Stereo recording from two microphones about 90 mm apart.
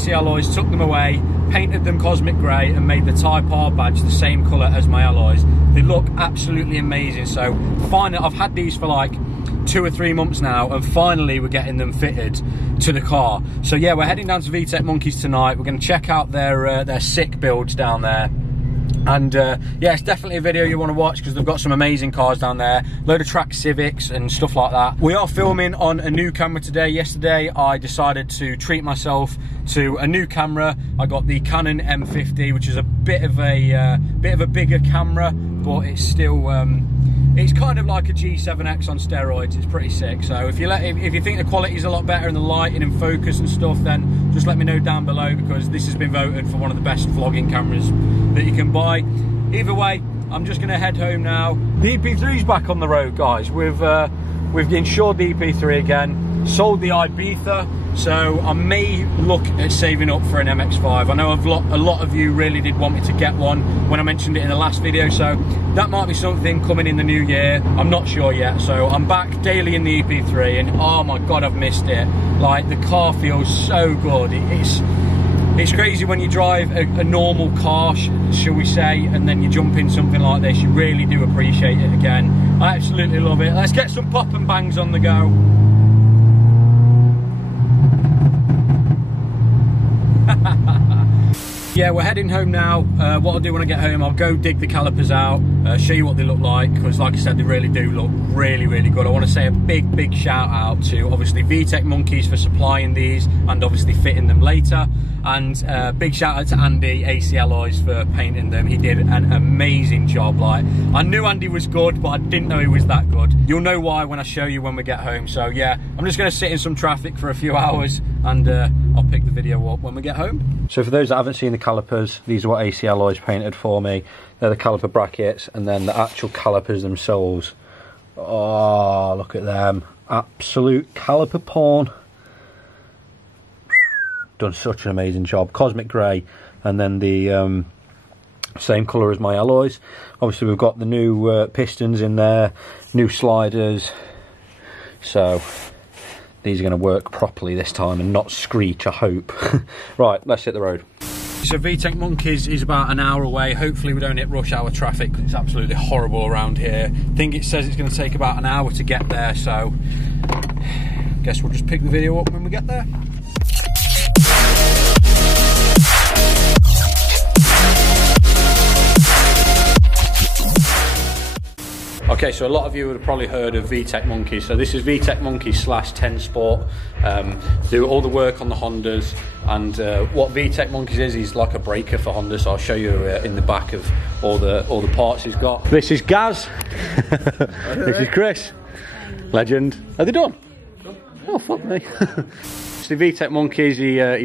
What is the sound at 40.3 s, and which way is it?
Speech, 15° right (ahead or behind).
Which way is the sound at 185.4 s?
30° left (ahead or behind).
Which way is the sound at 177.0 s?
15° right (ahead or behind).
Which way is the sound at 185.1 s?
20° left (ahead or behind).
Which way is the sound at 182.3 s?
Centre (ahead or behind).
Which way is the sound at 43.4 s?
15° right (ahead or behind).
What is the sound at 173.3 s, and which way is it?
A man's voice, centre (ahead or behind).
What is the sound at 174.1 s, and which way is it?
Speech, 10° right (ahead or behind).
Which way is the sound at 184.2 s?
20° right (ahead or behind).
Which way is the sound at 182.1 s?
15° right (ahead or behind).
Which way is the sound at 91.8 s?
10° right (ahead or behind).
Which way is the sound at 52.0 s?
20° right (ahead or behind).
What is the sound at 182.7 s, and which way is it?
Speech, 20° left (ahead or behind).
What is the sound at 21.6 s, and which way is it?
Speech, 10° right (ahead or behind).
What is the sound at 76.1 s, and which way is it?
Speech, 15° right (ahead or behind).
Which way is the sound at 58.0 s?
15° right (ahead or behind).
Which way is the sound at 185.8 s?
Centre (ahead or behind).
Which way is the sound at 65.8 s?
15° right (ahead or behind).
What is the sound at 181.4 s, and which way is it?
A man's voice, centre (ahead or behind).